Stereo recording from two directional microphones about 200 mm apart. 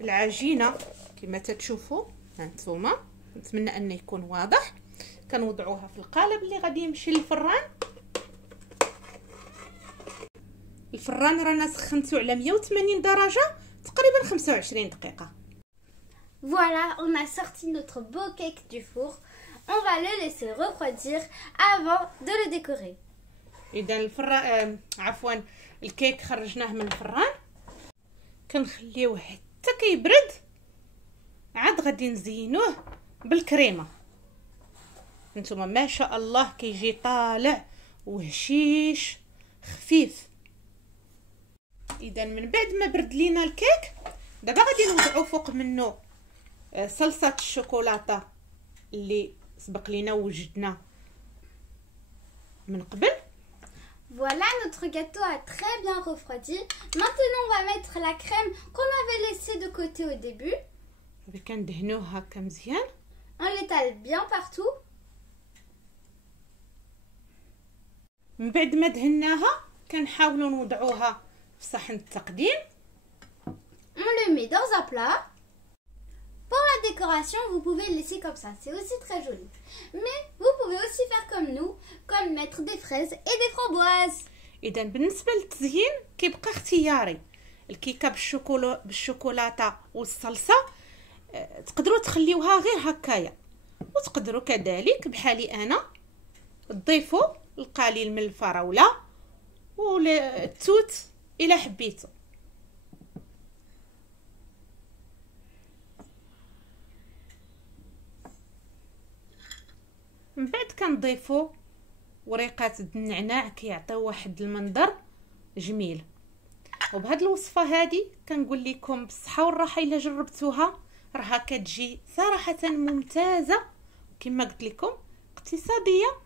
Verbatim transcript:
العجينه كما تتشوفوا هانتوما، نتمنى انه يكون واضح. كنوضعوها في القالب اللي غادي يمشي للفران. الفران رانا سخنتو على مية وثمانين درجه تقريبا خمسة وعشرين دقيقه. Voilà, on a sorti notre beau cake du four. On va le laisser refroidir avant de le décorer. اذا الفران عفوا الكيك خرجناه من الفران، كنخليوه حتى كيبرد، عاد غادي نزينوه بالكريمه. نتوما ما شاء الله كيجي طالع وهشيش خفيف. اذا من بعد ما برد لينا الكيك، دابا غادي نوضعوا فوق منه صلصه الشوكولاته اللي سبق لينا وجدنا من قبل. Voilà, notre gâteau a très bien refroidi. Maintenant, on va mettre la crème qu'on avait laissée de côté au début. On l'étale bien partout. من بعد ما دهناها كنحاولوا نوضعوها في صحن التقديم. On le met dans un plat. Pour la décoration, vous pouvez le laisser comme ça, c'est aussi très joli. Mais vous pouvez aussi faire comme nous, comme mettre des fraises et des framboises. إذا بالنسبة للتزيين كيبقى اختياري. الكيكة بالشوكولا بالشوكولاتة والصلصة تقدروا تخليوها غير هكايا، وتقدروا كذلك بحالي أنا تضيفوا القليل من الفراولة والتوت إلى حبيتوا. من بعد كنضيفوا وريقات النعناع كيعطيو واحد المنظر جميل. وبهاد الوصفه هذه كنقول لكم بالصحه والراحه الا جربتوها، راها كتجي صراحه ممتازه كما قلت لكم، اقتصاديه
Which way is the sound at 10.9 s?
15° right (ahead or behind).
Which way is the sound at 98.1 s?
50° right (ahead or behind).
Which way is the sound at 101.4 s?
65° right (ahead or behind).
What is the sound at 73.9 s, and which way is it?
A woman's voice, 20° left (ahead or behind).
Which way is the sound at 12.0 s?
15° right (ahead or behind).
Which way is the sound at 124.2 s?
30° right (ahead or behind).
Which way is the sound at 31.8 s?
55° right (ahead or behind).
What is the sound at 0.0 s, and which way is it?
Speech, 45° right (ahead or behind).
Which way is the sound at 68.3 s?
25° right (ahead or behind).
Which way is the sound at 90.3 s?
50° right (ahead or behind).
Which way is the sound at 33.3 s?
35° right (ahead or behind).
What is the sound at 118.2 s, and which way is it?
A woman's voice, 35° right (ahead or behind).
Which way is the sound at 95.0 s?
50° right (ahead or behind).